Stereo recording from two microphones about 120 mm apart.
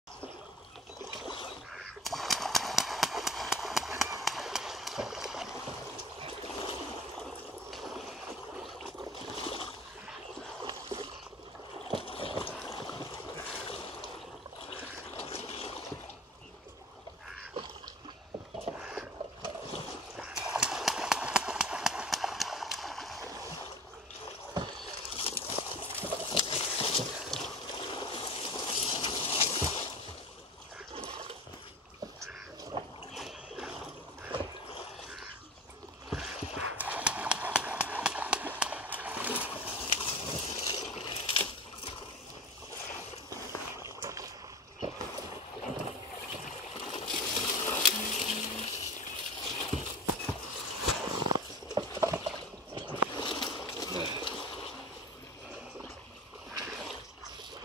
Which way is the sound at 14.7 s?
55° left (ahead or behind).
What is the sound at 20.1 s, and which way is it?
Horse, 10° right (ahead or behind).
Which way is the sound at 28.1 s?
50° left (ahead or behind).